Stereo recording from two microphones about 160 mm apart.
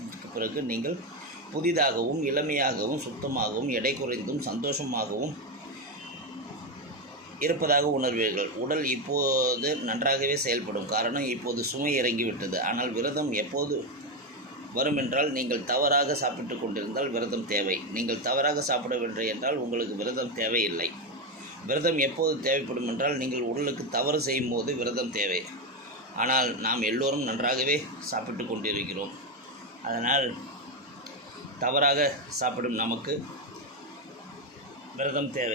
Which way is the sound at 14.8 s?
55° right (ahead or behind).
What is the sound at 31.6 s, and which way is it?
A man's voice, 60° right (ahead or behind).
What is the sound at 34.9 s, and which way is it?
A man's voice, 55° right (ahead or behind).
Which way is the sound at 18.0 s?
65° right (ahead or behind).